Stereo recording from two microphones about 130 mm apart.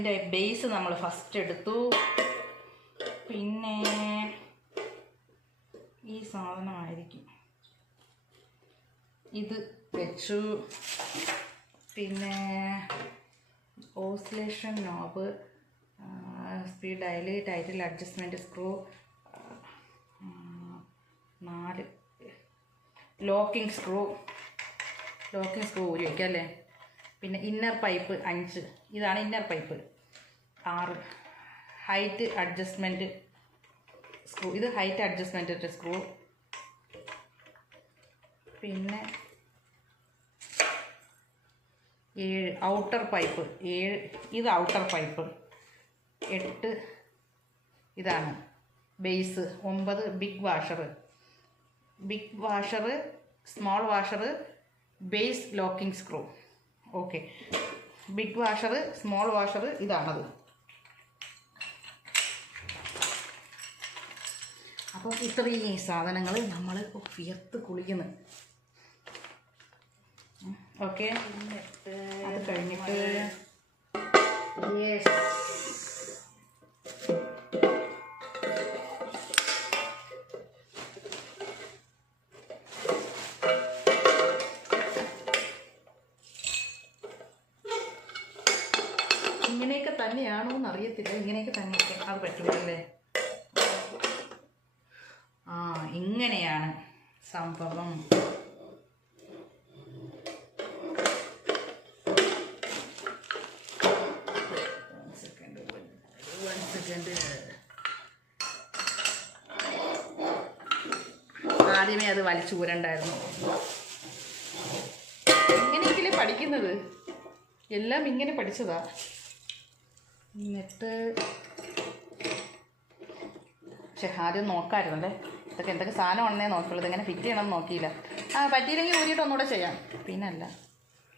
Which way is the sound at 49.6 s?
10° left (ahead or behind).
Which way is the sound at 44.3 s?
5° left (ahead or behind).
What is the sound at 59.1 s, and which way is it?
Speech, 15° left (ahead or behind).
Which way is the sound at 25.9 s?
10° left (ahead or behind).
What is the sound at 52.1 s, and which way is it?
A woman's voice, 5° left (ahead or behind).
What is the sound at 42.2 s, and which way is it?
A woman's voice, 10° left (ahead or behind).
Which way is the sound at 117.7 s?
5° left (ahead or behind).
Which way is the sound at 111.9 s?
5° left (ahead or behind).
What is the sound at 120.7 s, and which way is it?
Dishes, 20° left (ahead or behind).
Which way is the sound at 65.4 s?
20° left (ahead or behind).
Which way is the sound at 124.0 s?
10° left (ahead or behind).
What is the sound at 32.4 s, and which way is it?
A woman's voice, 10° left (ahead or behind).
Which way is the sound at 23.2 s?
10° left (ahead or behind).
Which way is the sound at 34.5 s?
10° left (ahead or behind).